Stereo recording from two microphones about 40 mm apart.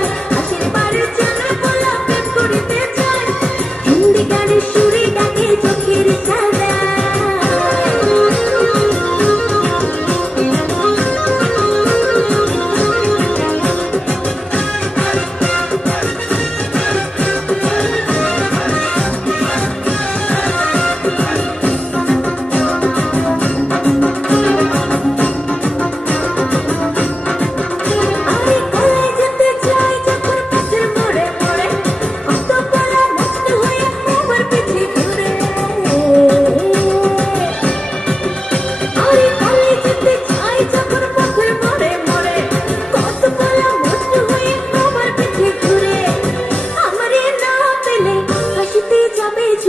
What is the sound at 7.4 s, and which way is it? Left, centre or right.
Music, left.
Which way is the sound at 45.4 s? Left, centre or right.
Centre.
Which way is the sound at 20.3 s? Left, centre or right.
Left.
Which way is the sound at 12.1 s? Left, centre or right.
Left.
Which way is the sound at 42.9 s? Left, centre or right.
Left.